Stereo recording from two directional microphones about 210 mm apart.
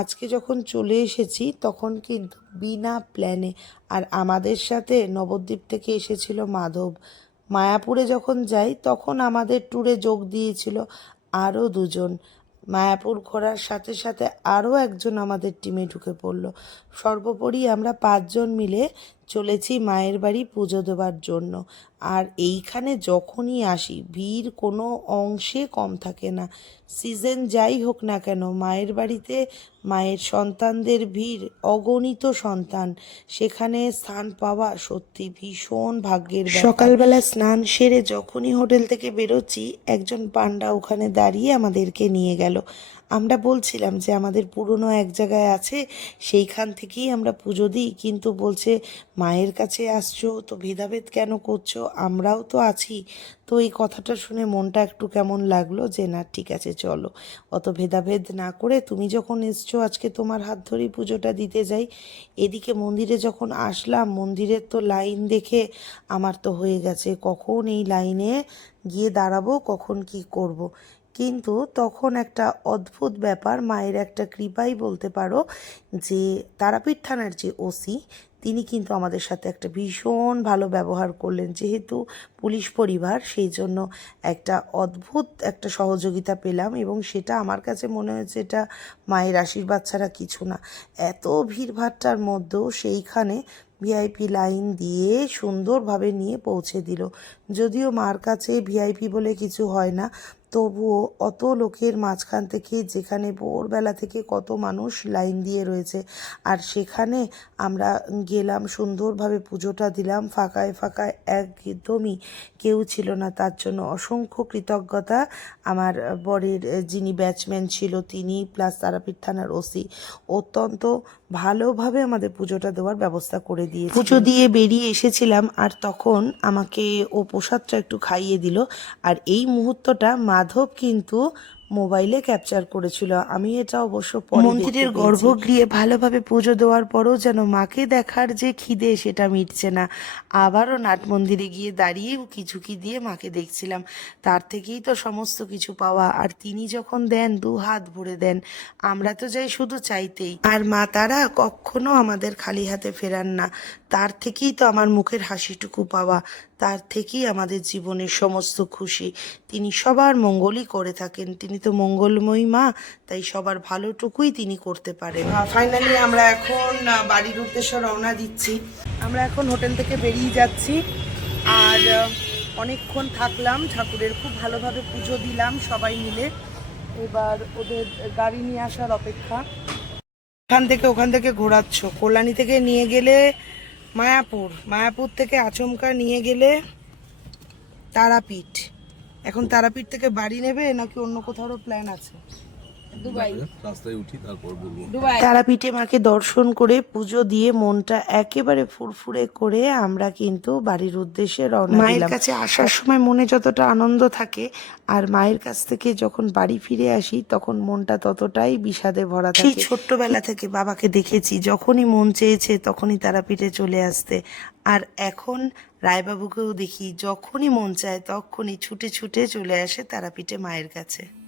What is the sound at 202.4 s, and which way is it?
A man's voice, 40° left (ahead or behind).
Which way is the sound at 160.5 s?
35° left (ahead or behind).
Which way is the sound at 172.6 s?
5° right (ahead or behind).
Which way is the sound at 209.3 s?
45° left (ahead or behind).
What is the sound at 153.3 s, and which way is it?
Speech, 40° left (ahead or behind).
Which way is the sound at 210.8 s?
45° left (ahead or behind).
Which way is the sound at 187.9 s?
50° left (ahead or behind).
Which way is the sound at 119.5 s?
20° left (ahead or behind).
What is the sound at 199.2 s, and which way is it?
Speech, 25° left (ahead or behind).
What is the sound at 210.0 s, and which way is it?
Speech, centre (ahead or behind).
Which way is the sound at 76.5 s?
5° left (ahead or behind).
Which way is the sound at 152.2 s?
Centre (ahead or behind).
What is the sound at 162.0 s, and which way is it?
A woman's voice, 35° left (ahead or behind).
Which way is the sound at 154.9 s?
35° left (ahead or behind).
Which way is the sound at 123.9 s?
35° left (ahead or behind).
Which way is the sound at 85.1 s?
5° right (ahead or behind).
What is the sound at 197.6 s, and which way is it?
Speech, 20° left (ahead or behind).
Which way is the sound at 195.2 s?
30° left (ahead or behind).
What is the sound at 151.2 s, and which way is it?
Speech, 40° left (ahead or behind).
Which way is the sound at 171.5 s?
5° right (ahead or behind).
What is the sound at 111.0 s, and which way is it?
Speech, 15° left (ahead or behind).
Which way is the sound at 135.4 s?
45° left (ahead or behind).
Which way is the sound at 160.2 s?
25° left (ahead or behind).